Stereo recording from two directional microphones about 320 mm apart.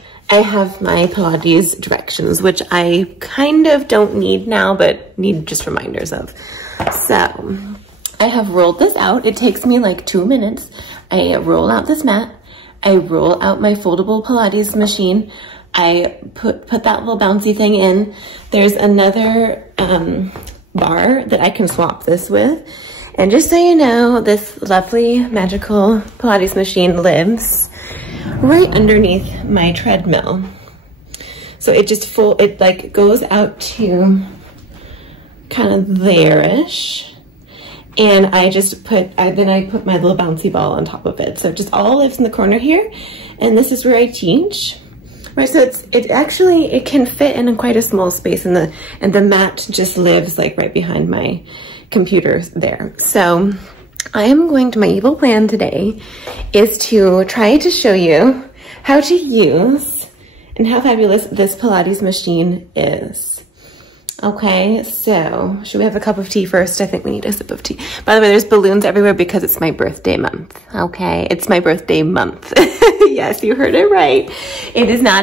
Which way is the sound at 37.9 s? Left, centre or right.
Centre.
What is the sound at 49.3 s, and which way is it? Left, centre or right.
A woman's voice, centre.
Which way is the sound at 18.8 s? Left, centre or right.
Centre.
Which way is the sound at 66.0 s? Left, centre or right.
Centre.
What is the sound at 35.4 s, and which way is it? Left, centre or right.
Speech, centre.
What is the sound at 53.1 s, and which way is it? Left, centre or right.
A woman's voice, centre.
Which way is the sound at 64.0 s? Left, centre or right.
Centre.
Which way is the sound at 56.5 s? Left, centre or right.
Centre.